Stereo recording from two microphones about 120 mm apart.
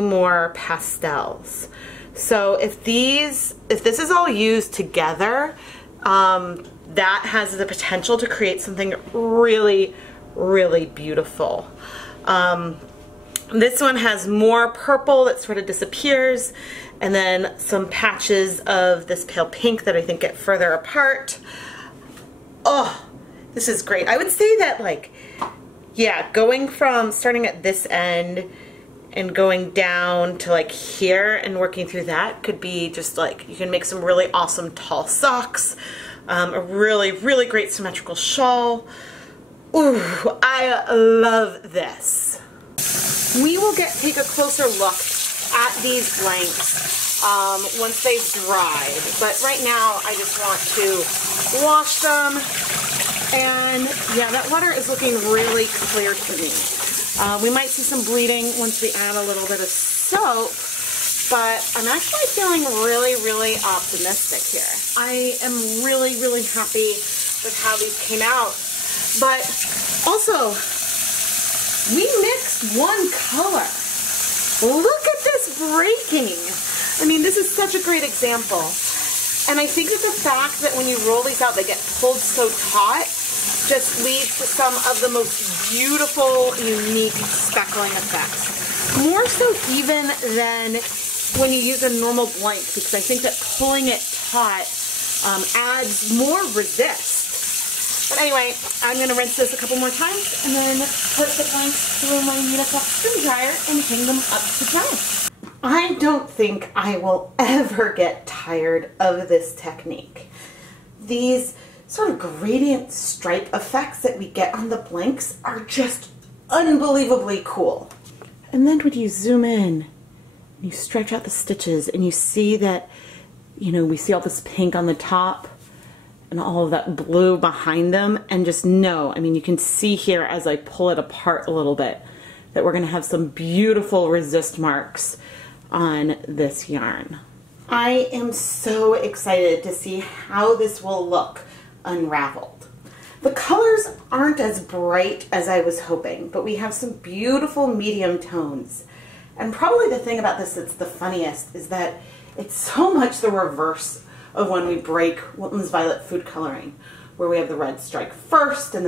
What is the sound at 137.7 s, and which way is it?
A woman's voice, centre (ahead or behind).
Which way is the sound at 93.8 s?
40° left (ahead or behind).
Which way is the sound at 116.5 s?
10° left (ahead or behind).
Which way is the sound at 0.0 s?
10° left (ahead or behind).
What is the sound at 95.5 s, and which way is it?
Frying, 35° left (ahead or behind).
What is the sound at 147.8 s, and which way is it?
A woman's voice, 10° left (ahead or behind).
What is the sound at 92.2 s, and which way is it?
Frying, 35° left (ahead or behind).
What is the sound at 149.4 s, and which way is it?
A woman's voice, 10° left (ahead or behind).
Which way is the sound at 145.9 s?
25° left (ahead or behind).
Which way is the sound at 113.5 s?
10° left (ahead or behind).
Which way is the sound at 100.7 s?
Centre (ahead or behind).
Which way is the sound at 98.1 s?
15° left (ahead or behind).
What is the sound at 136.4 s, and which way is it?
Speech, 40° left (ahead or behind).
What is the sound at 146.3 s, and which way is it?
A woman's voice, 15° left (ahead or behind).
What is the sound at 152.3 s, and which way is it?
Speech, centre (ahead or behind).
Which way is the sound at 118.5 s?
40° left (ahead or behind).